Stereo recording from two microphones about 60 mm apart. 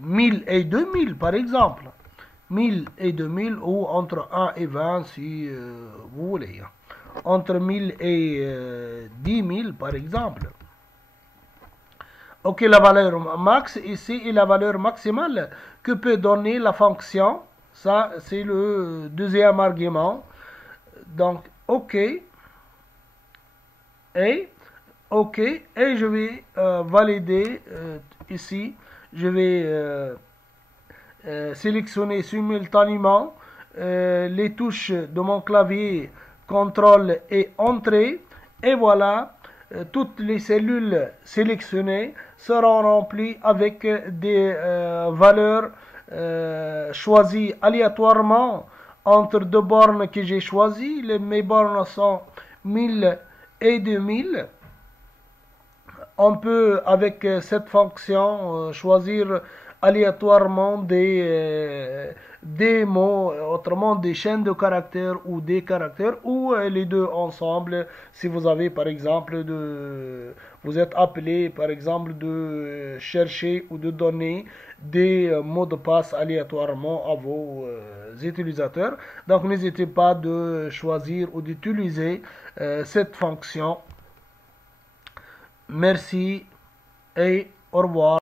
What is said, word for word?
mille et deux mille par exemple. mille et deux mille ou entre un et vingt si euh, vous voulez. Entre mille et euh, dix mille par exemple. Ok, la valeur max ici est la valeur maximale que peut donner la fonction. Ça, c'est le deuxième argument. Donc, ok. Et, ok. Et je vais euh, valider euh, ici. Je vais euh, euh, sélectionner simultanément euh, les touches de mon clavier contrôle et entrée. Et voilà, euh, toutes les cellules sélectionnées seront remplies avec des euh, valeurs Euh, choisi aléatoirement entre deux bornes que j'ai choisies. Les, mes bornes sont mille et deux mille. On peut avec euh, cette fonction euh, choisir aléatoirement des, euh, des mots, autrement des chaînes de caractères ou des caractères, ou euh, les deux ensemble. Si vous avez par exemple de, vous êtes appelé par exemple de chercher ou de donner des euh, mots de passe aléatoirement à vos euh, utilisateurs. Donc n'hésitez pas de choisir ou d'utiliser euh, cette fonction. Merci et au revoir.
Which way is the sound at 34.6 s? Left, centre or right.
Centre.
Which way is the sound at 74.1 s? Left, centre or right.
Left.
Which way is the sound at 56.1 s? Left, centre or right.
Centre.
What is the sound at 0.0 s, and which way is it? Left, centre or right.
Speech, centre.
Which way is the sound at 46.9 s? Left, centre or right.
Centre.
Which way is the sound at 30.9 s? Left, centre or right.
Centre.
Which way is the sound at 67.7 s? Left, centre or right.
Left.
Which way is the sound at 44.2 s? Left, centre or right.
Centre.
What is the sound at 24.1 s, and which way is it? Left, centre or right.
Speech, centre.